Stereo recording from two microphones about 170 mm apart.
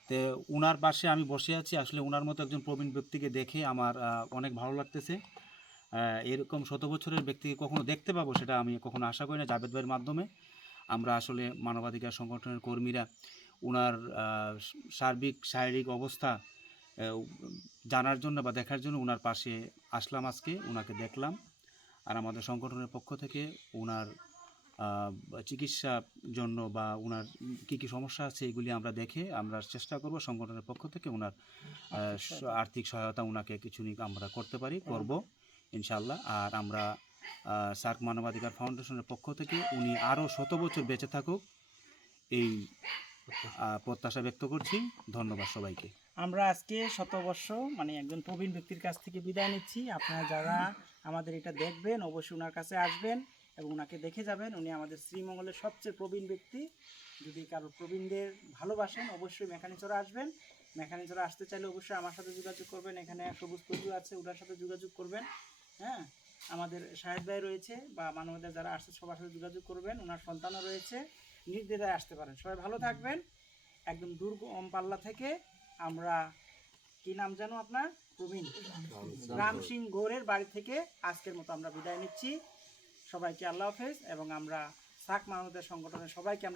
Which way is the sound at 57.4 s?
5° left (ahead or behind).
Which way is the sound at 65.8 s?
Centre (ahead or behind).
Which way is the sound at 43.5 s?
20° left (ahead or behind).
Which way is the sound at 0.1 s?
25° left (ahead or behind).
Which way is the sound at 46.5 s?
Centre (ahead or behind).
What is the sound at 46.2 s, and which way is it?
Speech, 15° right (ahead or behind).